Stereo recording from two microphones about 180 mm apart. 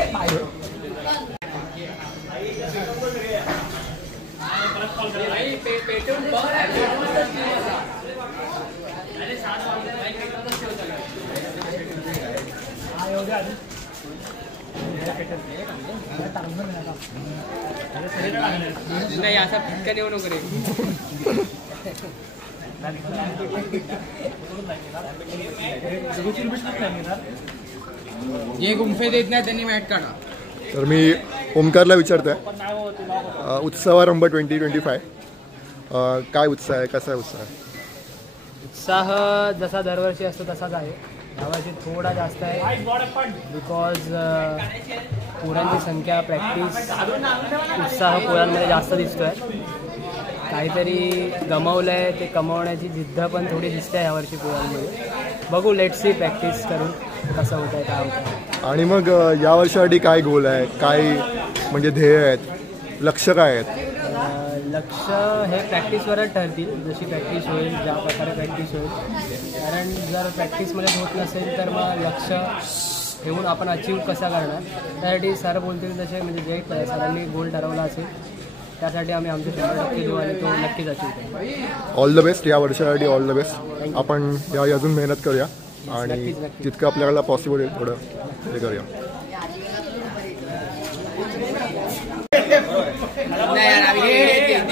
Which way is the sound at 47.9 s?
10° left (ahead or behind).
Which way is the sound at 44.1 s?
15° left (ahead or behind).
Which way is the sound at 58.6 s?
10° left (ahead or behind).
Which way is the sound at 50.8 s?
15° left (ahead or behind).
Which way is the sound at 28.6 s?
30° right (ahead or behind).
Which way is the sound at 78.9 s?
10° left (ahead or behind).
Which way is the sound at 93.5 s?
70° left (ahead or behind).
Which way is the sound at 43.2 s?
30° right (ahead or behind).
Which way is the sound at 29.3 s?
45° right (ahead or behind).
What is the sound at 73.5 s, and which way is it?
A man's voice, 15° left (ahead or behind).